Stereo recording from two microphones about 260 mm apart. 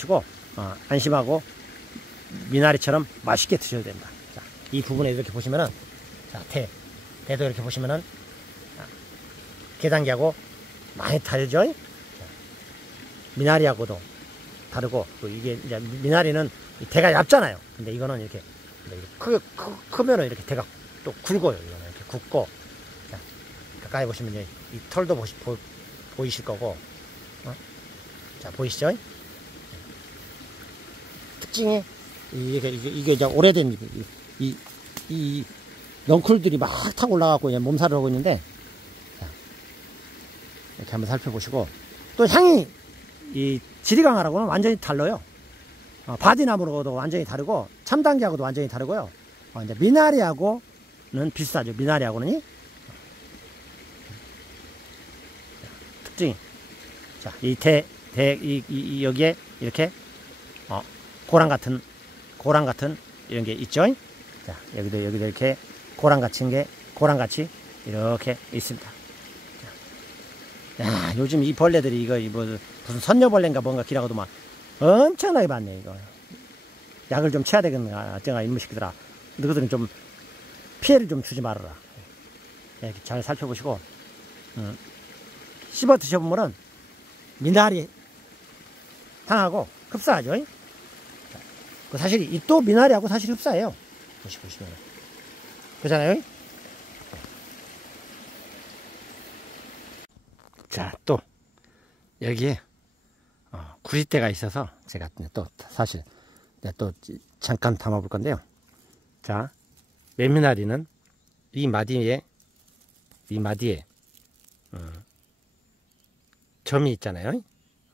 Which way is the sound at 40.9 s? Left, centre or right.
Centre.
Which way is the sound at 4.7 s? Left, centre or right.
Right.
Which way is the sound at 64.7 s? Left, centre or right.
Centre.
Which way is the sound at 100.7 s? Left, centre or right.
Centre.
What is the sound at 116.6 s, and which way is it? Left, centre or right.
Speech, centre.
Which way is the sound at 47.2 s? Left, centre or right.
Centre.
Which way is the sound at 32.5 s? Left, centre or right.
Centre.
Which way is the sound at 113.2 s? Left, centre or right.
Centre.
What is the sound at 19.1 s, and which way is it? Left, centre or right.
Speech, centre.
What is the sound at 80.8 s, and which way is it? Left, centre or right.
Speech, centre.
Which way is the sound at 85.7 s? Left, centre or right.
Centre.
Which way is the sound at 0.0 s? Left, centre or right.
Centre.